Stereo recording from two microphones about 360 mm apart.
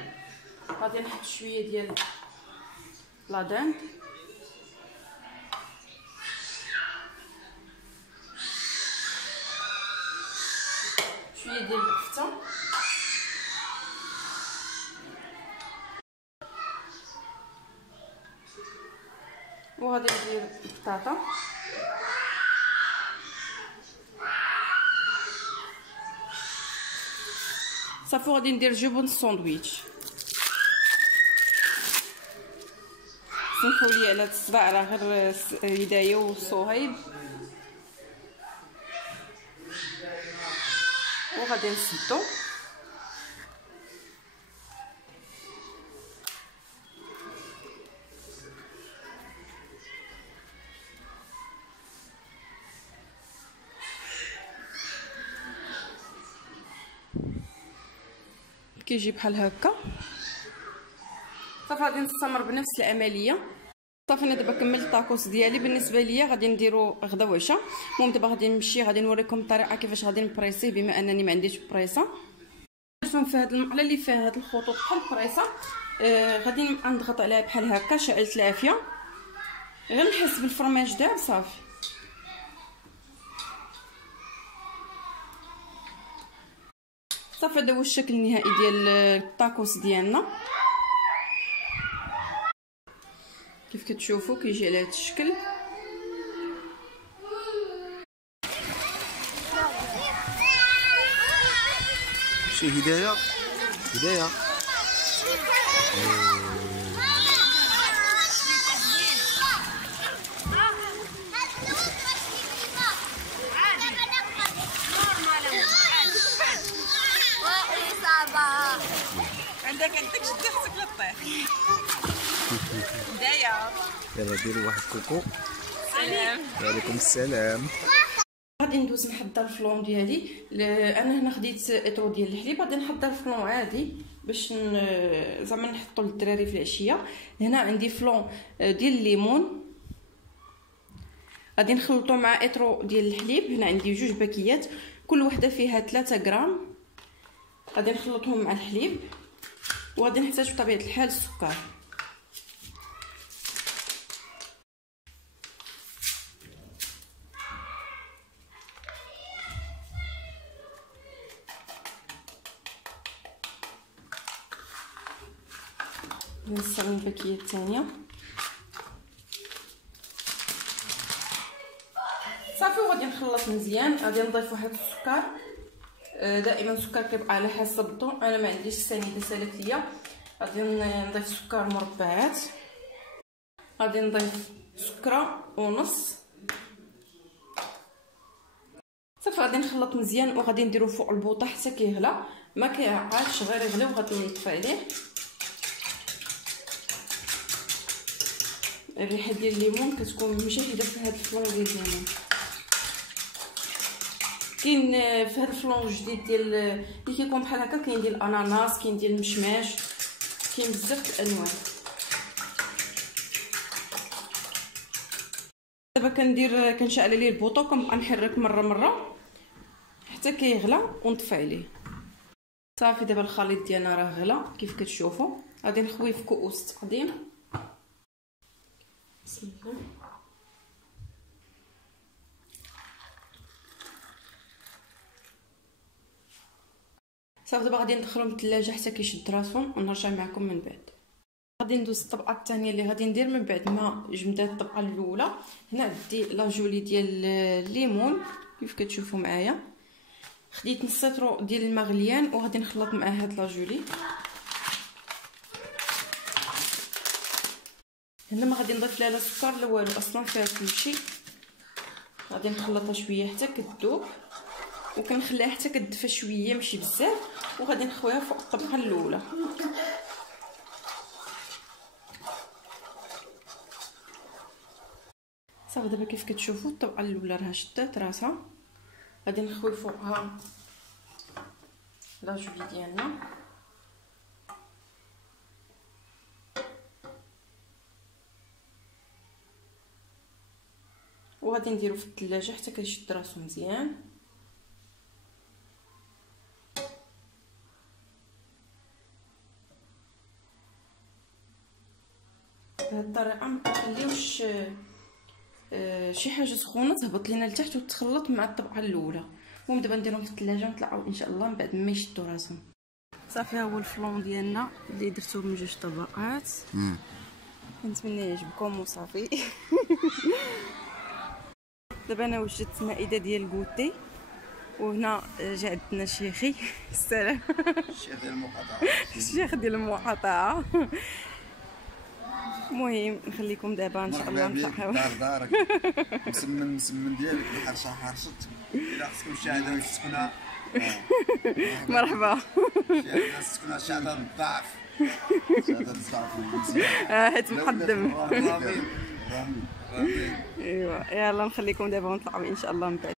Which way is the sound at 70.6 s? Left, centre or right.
Left.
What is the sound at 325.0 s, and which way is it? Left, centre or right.
Speech, centre.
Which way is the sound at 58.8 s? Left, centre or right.
Left.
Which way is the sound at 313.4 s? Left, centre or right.
Centre.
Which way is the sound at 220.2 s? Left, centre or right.
Left.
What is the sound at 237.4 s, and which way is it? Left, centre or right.
Speech, left.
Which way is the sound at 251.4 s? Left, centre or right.
Left.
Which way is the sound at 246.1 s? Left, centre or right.
Left.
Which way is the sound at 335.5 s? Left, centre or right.
Centre.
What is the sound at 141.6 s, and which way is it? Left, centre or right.
Speech, left.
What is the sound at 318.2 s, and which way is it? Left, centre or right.
A woman's voice, centre.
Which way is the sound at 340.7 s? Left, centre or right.
Centre.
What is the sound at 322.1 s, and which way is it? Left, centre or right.
Speech, centre.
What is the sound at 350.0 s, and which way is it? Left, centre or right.
Speech, centre.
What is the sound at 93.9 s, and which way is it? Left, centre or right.
Speech, left.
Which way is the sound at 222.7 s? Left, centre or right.
Left.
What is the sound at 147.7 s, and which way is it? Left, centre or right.
Speech, left.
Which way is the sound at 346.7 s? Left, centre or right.
Centre.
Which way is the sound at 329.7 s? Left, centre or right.
Centre.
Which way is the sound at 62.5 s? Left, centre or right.
Left.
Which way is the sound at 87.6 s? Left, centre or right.
Left.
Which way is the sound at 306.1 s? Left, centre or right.
Left.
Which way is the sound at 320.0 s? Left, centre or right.
Centre.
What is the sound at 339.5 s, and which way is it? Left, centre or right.
Speech, centre.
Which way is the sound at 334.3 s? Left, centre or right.
Centre.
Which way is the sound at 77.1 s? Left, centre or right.
Centre.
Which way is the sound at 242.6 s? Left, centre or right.
Left.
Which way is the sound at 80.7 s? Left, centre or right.
Centre.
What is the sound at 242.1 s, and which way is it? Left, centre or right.
A woman's voice, left.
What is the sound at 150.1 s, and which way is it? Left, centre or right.
Speech, left.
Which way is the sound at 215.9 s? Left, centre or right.
Centre.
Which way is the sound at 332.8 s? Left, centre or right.
Centre.